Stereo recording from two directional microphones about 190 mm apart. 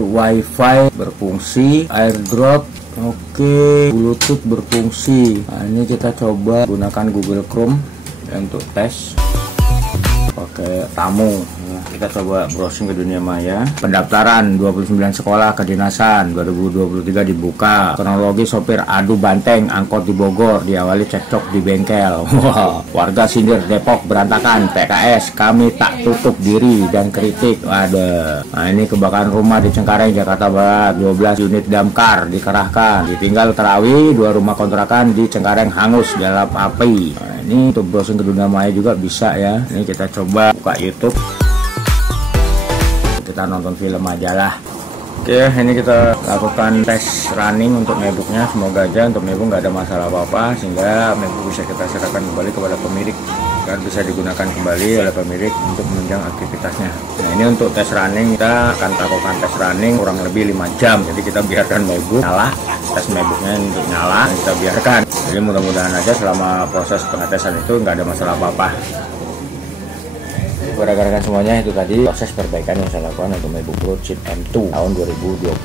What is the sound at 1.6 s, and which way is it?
Speech, 15° right (ahead or behind).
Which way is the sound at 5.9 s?
20° right (ahead or behind).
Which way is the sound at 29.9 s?
15° right (ahead or behind).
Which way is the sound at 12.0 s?
10° right (ahead or behind).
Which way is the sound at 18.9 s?
15° right (ahead or behind).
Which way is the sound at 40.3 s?
10° right (ahead or behind).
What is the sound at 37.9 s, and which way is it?
Speech, 20° right (ahead or behind).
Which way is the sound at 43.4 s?
20° right (ahead or behind).